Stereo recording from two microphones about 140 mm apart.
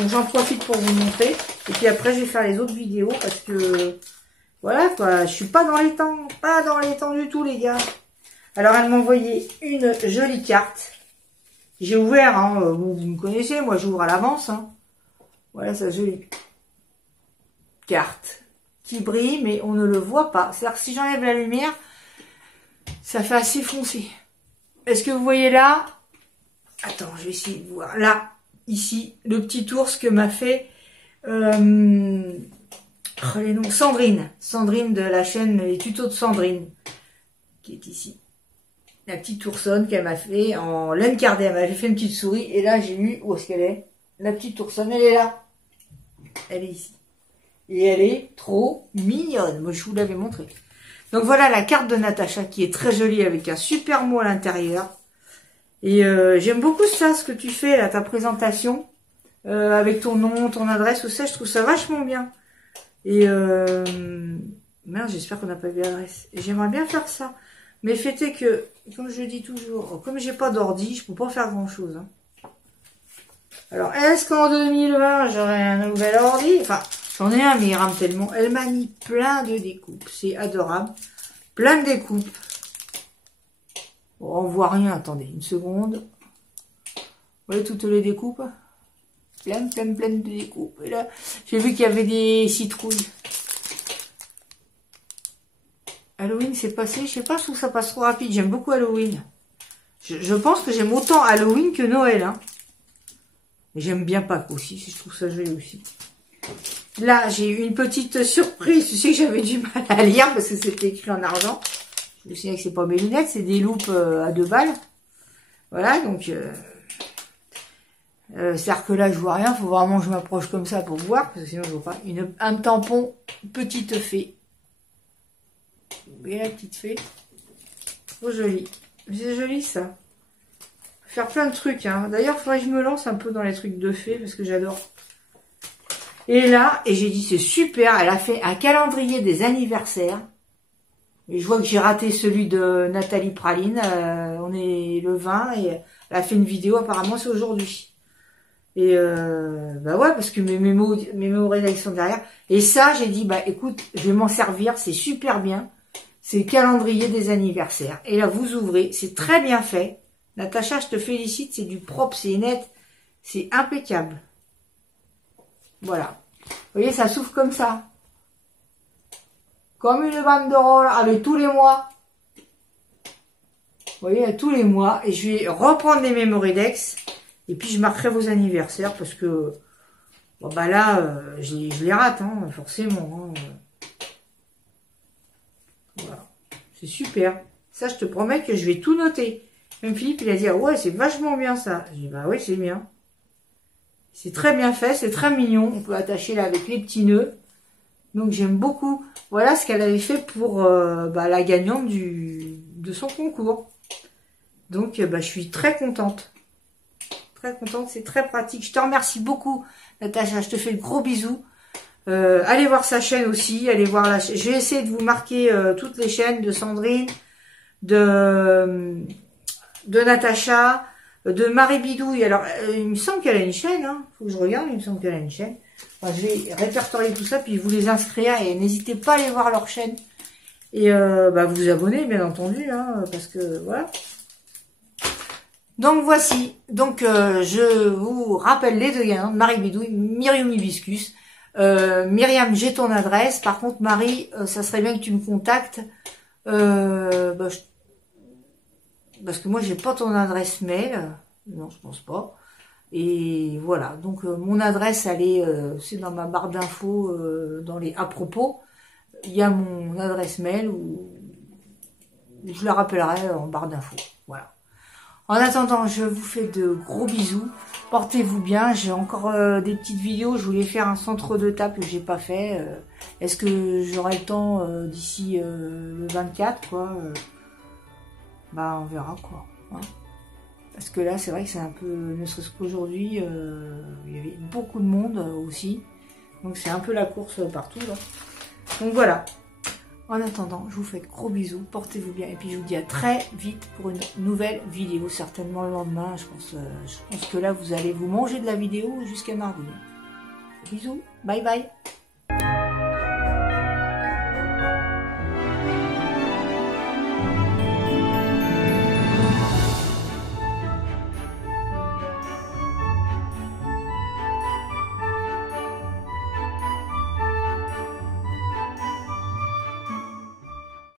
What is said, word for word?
Donc j'en profite pour vous montrer. Et puis après, je vais faire les autres vidéos parce que... Voilà quoi, je suis pas dans les temps. Pas dans les temps du tout, les gars. Alors, elle m'a envoyé une jolie carte. J'ai ouvert, hein, vous, vous me connaissez, moi j'ouvre à l'avance. Hein. Voilà sa jolie carte qui brille, mais on ne le voit pas. C'est-à-dire que si j'enlève la lumière, ça fait assez foncé. Est-ce que vous voyez là? Attends, je vais essayer de voir. Là, ici, le petit ours que m'a fait euh, oh, les noms. Sandrine. Sandrine de la chaîne Les Tutos de Sandrine, qui est ici. La petite oursonne qu'elle m'a fait en laine cardée. Elle m'avait fait une petite souris. Et là, j'ai eu... Où est-ce qu'elle est? La petite oursonne, elle est là. Elle est ici. Et elle est trop mignonne. Moi, je vous l'avais montré. Donc, voilà la carte de Natacha qui est très jolie avec un super mot à l'intérieur. Et euh, j'aime beaucoup ça, ce que tu fais, là, ta présentation. Euh, avec ton nom, ton adresse, tout ça. Je trouve ça vachement bien. Et... Euh, merde, j'espère qu'on n'a pas vu l'adresse. Et j'aimerais bien faire ça. Mais le fait est que, comme je dis toujours, comme j'ai pas d'ordi, je peux pas faire grand chose. Hein. Alors, est-ce qu'en deux mille vingt, j'aurai un nouvel ordi? Enfin, j'en ai un, mais il rame tellement. Elle m'a mis plein de découpes. C'est adorable. Plein de découpes. Bon, on voit rien. Attendez, une seconde. Vous voyez toutes les découpes? Plein, plein, plein de découpes. Et là, j'ai vu qu'il y avait des citrouilles. Halloween, c'est passé. Je sais pas si ça passe trop rapide. J'aime beaucoup Halloween. Je, je pense que j'aime autant Halloween que Noël. Hein. Mais j'aime bien Pâques aussi. Je trouve ça joli aussi. Là, j'ai eu une petite surprise. Tu sais que j'avais du mal à lire parce que c'était écrit en argent. Je me souviens que c'est pas mes lunettes. C'est des loupes euh, à deux balles. Voilà, donc... Euh, euh, c'est-à-dire que là, je vois rien. Faut vraiment que je m'approche comme ça pour voir. Parce que sinon, je vois pas. Une, un tampon petite fée. Vous voyez la petite fée? Trop joli. C'est joli ça. Faire plein de trucs. Hein. D'ailleurs, il faudrait que je me lance un peu dans les trucs de fées parce que j'adore. Et là, et j'ai dit c'est super, elle a fait un calendrier des anniversaires. Et je vois que j'ai raté celui de Nathalie Praline. Euh, on est le vingt et elle a fait une vidéo, apparemment c'est aujourd'hui. Et euh, bah ouais, parce que mes mémos, mes mémos sont derrière. Et ça, j'ai dit, bah écoute, je vais m'en servir, c'est super bien. C'est le calendrier des anniversaires. Et là, vous ouvrez, c'est très bien fait. Natacha, je te félicite, c'est du propre, c'est net, c'est impeccable. Voilà. Vous voyez, ça s'ouvre comme ça. Comme une banderole avec tous les mois. Vous voyez, tous les mois. Et je vais reprendre les Memorydex. Et puis, je marquerai vos anniversaires parce que, bon, bah là, euh, je, les, je les rate, hein, forcément. Hein. Voilà. C'est super. Ça, je te promets que je vais tout noter. Même Philippe, il a dit, ah ouais, c'est vachement bien ça. Je dis, bah oui, c'est bien. C'est très bien fait, c'est très mignon. On peut attacher là avec les petits nœuds. Donc, j'aime beaucoup. Voilà ce qu'elle avait fait pour euh, bah, la gagnante du, de son concours. Donc, bah, je suis très contente. Très contente, c'est très pratique. Je te remercie beaucoup, Natacha. Je te fais de gros bisous. Euh, allez voir sa chaîne aussi. Allez voir la chaîne. Je vais essayer de vous marquer euh, toutes les chaînes de Sandrine, de, de Natacha, de Marie Bidouille. Alors, euh, il me semble qu'elle a une chaîne. Hein. Faut que je regarde. Il me semble qu'elle a une chaîne. Enfin, je vais répertorier tout ça, puis vous les inscrire. Et n'hésitez pas à aller voir leur chaîne. Et euh, bah, vous abonner, bien entendu. Hein, parce que, voilà. Donc voici, donc euh, je vous rappelle les deux gagnantes, Marie Bidouille, Myriam Hibiscus. Euh, Myriam, j'ai ton adresse. Par contre, Marie, euh, ça serait bien que tu me contactes. Euh, bah, je... Parce que moi, j'ai pas ton adresse mail. Non, je pense pas. Et voilà, donc euh, mon adresse, elle est, euh, c'est dans ma barre d'infos, euh, dans les à propos. Il y a mon adresse mail où je la rappellerai en barre d'infos. Voilà. En attendant, je vous fais de gros bisous. Portez-vous bien. J'ai encore euh, des petites vidéos. Je voulais faire un centre de table que j'ai pas fait. Euh, Est-ce que j'aurai le temps euh, d'ici euh, le vingt-quatre, quoi euh, Bah, on verra, quoi. Hein. Parce que là, c'est vrai que c'est un peu... Ne serait-ce qu'aujourd'hui, euh, il y avait beaucoup de monde euh, aussi. Donc, c'est un peu la course partout, là. Donc, voilà. En attendant, je vous fais de gros bisous, portez-vous bien, et puis je vous dis à très vite pour une nouvelle vidéo, certainement le lendemain. Je pense, euh, je pense que là, vous allez vous manger de la vidéo jusqu'à mardi. Bisous, bye bye.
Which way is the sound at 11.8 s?
5° left (ahead or behind).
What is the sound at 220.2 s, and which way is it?
Speech, centre (ahead or behind).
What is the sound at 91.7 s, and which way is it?
Speech, centre (ahead or behind).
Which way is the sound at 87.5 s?
Centre (ahead or behind).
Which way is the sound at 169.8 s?
5° left (ahead or behind).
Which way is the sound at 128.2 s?
Centre (ahead or behind).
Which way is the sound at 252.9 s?
Centre (ahead or behind).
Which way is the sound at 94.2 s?
20° right (ahead or behind).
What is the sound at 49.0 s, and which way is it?
Speech, 5° right (ahead or behind).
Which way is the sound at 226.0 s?
25° right (ahead or behind).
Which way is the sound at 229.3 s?
Centre (ahead or behind).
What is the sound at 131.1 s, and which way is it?
Speech, 5° right (ahead or behind).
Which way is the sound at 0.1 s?
Centre (ahead or behind).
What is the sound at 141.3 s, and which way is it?
Speech, 10° left (ahead or behind).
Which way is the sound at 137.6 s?
5° left (ahead or behind).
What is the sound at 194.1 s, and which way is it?
Speech, centre (ahead or behind).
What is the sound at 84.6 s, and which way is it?
Speech, centre (ahead or behind).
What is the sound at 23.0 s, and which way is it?
A woman's voice, centre (ahead or behind).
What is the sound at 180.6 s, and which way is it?
Speech, centre (ahead or behind).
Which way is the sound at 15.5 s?
20° left (ahead or behind).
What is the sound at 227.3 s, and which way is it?
Speech, centre (ahead or behind).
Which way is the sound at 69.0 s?
Centre (ahead or behind).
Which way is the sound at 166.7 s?
10° left (ahead or behind).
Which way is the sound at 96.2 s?
5° left (ahead or behind).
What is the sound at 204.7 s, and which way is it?
Speech, centre (ahead or behind).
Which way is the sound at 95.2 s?
35° right (ahead or behind).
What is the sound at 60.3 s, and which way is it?
Speech, centre (ahead or behind).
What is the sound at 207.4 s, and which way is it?
Speech, centre (ahead or behind).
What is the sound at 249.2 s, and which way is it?
Speech, centre (ahead or behind).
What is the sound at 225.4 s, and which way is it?
Speech, 10° right (ahead or behind).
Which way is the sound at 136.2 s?
5° left (ahead or behind).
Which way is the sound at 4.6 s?
Centre (ahead or behind).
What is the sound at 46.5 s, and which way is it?
Speech, centre (ahead or behind).